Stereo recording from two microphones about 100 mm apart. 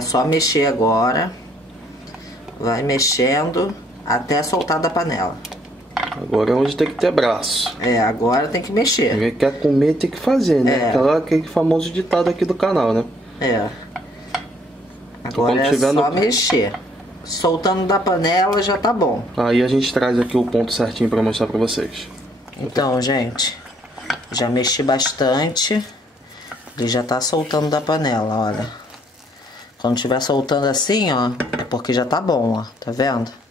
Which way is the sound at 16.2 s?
35° left (ahead or behind).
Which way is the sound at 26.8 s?
40° left (ahead or behind).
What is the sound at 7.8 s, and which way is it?
Speech, 35° left (ahead or behind).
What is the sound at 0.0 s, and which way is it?
Speech, 35° left (ahead or behind).